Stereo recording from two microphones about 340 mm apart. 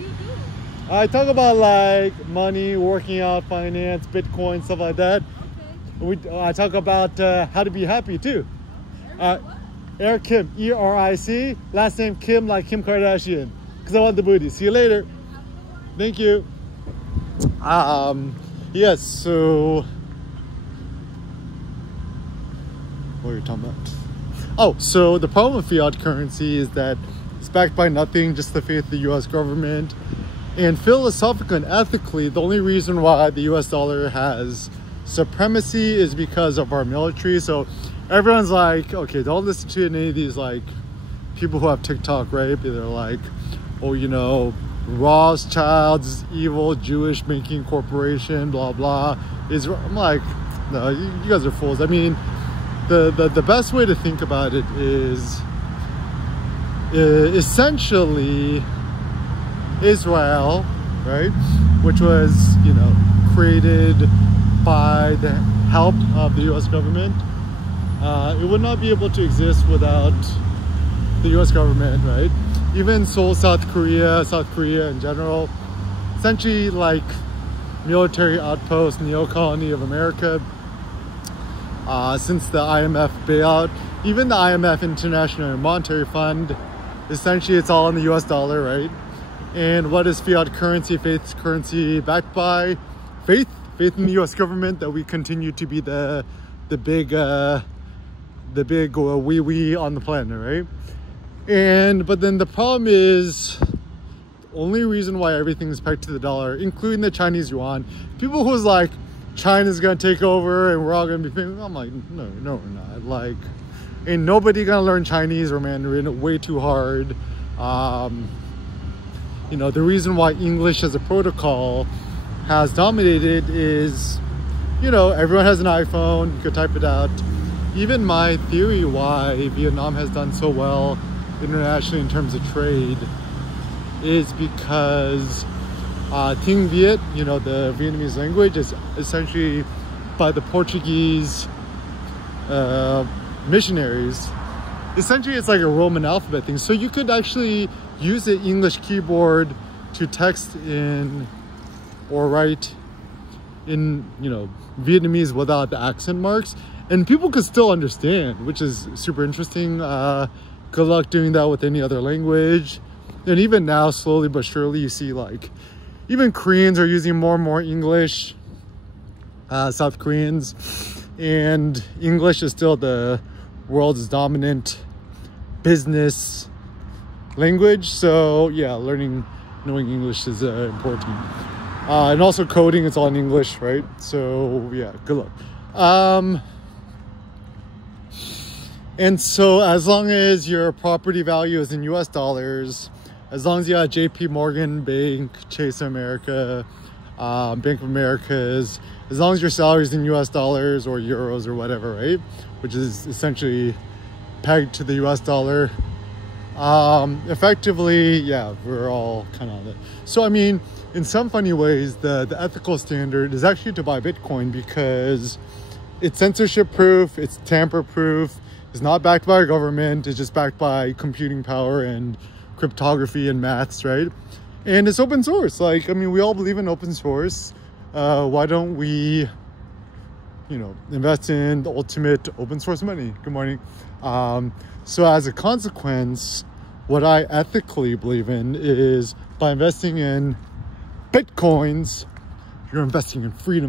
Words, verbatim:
I talk about like money, working out, finance, Bitcoin, stuff like that. Okay. We, I talk about uh, how to be happy too. Uh, Eric Kim, E R I C, last name Kim like Kim Kardashian, because I want the booty. See you later. Thank you. Um, yes, so what are you talking about? Oh, so the problem with fiat currency is that it's backed by nothing, just the faith of the U S government. And philosophically and ethically, the only reason why the U S dollar has supremacy is because of our military. So everyone's like, okay, don't listen to any of these like people who have TikTok, right? They're like, oh, you know, Rothschild's evil Jewish banking corporation, blah, blah. Is I'm like, no, you, you guys are fools. I mean, the, the, the best way to think about it is uh, essentially Israel, right? Which was, you know, created by the help of the U S government. Uh, it would not be able to exist without the U S government, right? Even Seoul, South Korea, South Korea in general, essentially like military outpost, neo-colony of America. Uh, since the I M F bailout, even the I M F, International Monetary Fund, essentially it's all in the U S dollar, right? And what is fiat currency, faith currency backed by? Faith, faith in the U S government that we continue to be the the big, uh, the big uh, wee wee on the planet, right? And but then the problem is, the only reason why everything is pegged to the dollar, including the Chinese yuan, people who's like, China's gonna take over and we're all gonna be thinking, I'm like, no, no, we're not. Like, ain't nobody gonna learn Chinese or Mandarin way too hard. Um, you know, the reason why English as a protocol has dominated is, you know, everyone has an iPhone, you could type it out. Even my theory why Vietnam has done so well internationally in terms of trade is because uh, Tiếng Viet, you know, the Vietnamese language, is essentially by the Portuguese uh, missionaries. Essentially, it's like a Roman alphabet thing. So you could actually use the English keyboard to text in or write in, you know, Vietnamese without the accent marks. And people could still understand, which is super interesting. Uh, good luck doing that with any other language. And even now, slowly but surely, you see like, even Koreans are using more and more English, uh, South Koreans. And English is still the world's dominant business language. So yeah, learning, knowing English is uh, important. Uh, and also coding, it's all in English, right? So yeah, good luck. Um, And so as long as your property value is in U S dollars, as long as you have J P Morgan Bank, Chase America, uh, Bank of America's, as long as your salary is in U S dollars or euros or whatever, right? Which is essentially pegged to the U S dollar. Um, effectively, yeah, we're all kind of on it. So, I mean, in some funny ways, the, the ethical standard is actually to buy Bitcoin because it's censorship proof, it's tamper proof. It's not backed by our government, it's just backed by computing power and cryptography and maths, right? And it's open source. Like, I mean, we all believe in open source. Uh, why don't we, you know, invest in the ultimate open source money? Good morning. Um, so as a consequence, what I ethically believe in is by investing in Bitcoins, you're investing in freedom.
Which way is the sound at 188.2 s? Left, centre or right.
Centre.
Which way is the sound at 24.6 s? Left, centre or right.
Centre.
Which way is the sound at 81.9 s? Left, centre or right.
Centre.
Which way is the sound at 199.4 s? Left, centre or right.
Centre.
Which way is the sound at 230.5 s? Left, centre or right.
Centre.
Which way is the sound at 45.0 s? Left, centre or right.
Centre.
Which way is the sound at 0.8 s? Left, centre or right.
Left.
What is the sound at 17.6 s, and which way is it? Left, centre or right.
Speech, centre.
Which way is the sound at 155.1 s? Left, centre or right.
Centre.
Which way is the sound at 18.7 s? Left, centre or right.
Centre.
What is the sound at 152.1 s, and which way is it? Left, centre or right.
Speech, centre.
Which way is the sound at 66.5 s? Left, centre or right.
Centre.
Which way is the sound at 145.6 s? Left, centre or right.
Centre.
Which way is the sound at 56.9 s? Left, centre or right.
Centre.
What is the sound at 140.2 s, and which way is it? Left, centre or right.
Speech, centre.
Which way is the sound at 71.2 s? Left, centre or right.
Centre.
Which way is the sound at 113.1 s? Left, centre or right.
Centre.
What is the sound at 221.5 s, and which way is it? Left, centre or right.
Speech, centre.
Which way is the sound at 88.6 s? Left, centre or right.
Centre.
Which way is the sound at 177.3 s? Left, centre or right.
Centre.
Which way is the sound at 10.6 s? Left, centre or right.
Left.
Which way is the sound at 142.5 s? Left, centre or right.
Centre.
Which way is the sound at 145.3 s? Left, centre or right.
Centre.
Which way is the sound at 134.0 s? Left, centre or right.
Centre.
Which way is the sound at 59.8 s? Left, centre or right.
Centre.